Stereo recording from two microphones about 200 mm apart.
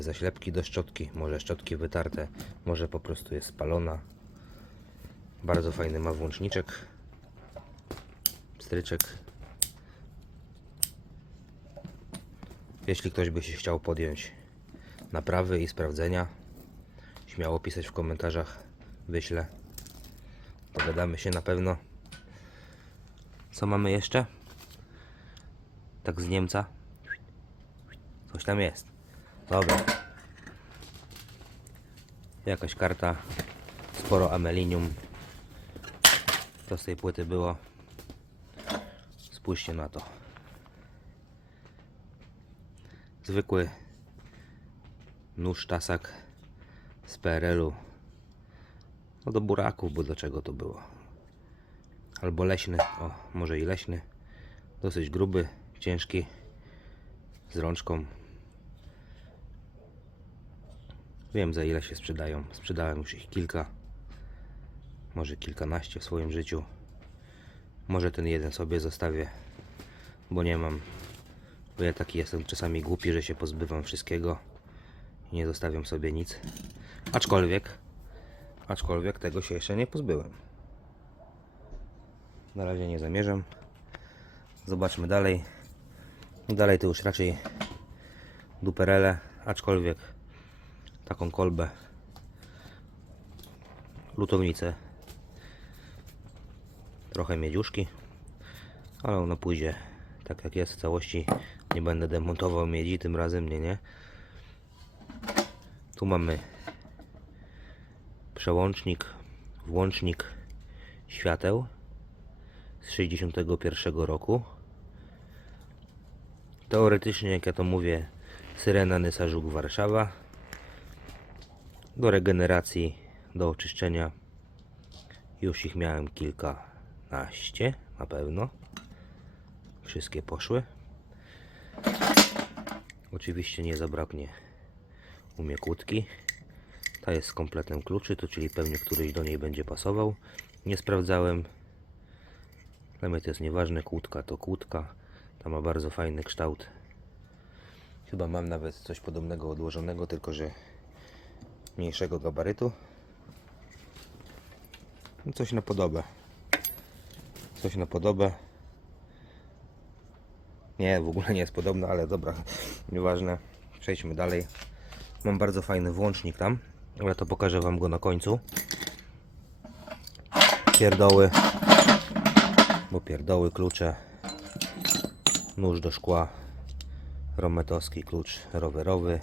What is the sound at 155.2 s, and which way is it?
Speech, centre (ahead or behind).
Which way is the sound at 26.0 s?
10° right (ahead or behind).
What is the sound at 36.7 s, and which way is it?
Speech, 5° right (ahead or behind).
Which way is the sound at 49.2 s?
5° right (ahead or behind).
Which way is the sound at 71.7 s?
5° right (ahead or behind).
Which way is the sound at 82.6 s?
25° right (ahead or behind).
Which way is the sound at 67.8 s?
Centre (ahead or behind).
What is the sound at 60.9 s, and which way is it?
Speech, 5° right (ahead or behind).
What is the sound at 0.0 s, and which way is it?
Speech, centre (ahead or behind).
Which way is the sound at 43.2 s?
Centre (ahead or behind).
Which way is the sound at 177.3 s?
10° right (ahead or behind).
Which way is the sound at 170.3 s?
Centre (ahead or behind).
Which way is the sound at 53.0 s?
5° right (ahead or behind).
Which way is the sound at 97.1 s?
5° right (ahead or behind).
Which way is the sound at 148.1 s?
Centre (ahead or behind).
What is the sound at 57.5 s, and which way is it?
Speech, 5° right (ahead or behind).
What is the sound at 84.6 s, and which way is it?
Speech, 10° right (ahead or behind).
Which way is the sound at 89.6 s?
10° right (ahead or behind).